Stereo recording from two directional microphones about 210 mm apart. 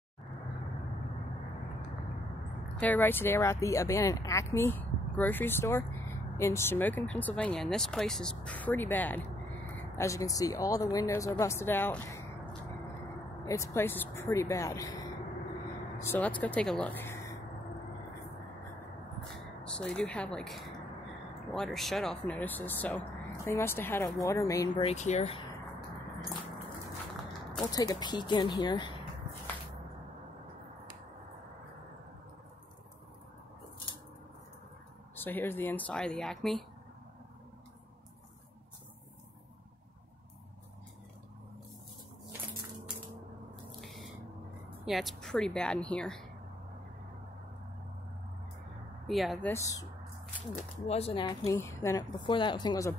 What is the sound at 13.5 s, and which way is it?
Speech, 10° left (ahead or behind).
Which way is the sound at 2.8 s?
10° left (ahead or behind).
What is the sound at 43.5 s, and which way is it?
Biting, centre (ahead or behind).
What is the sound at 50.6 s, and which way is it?
Speech, 30° left (ahead or behind).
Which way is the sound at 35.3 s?
10° left (ahead or behind).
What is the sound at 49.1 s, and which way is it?
Speech, centre (ahead or behind).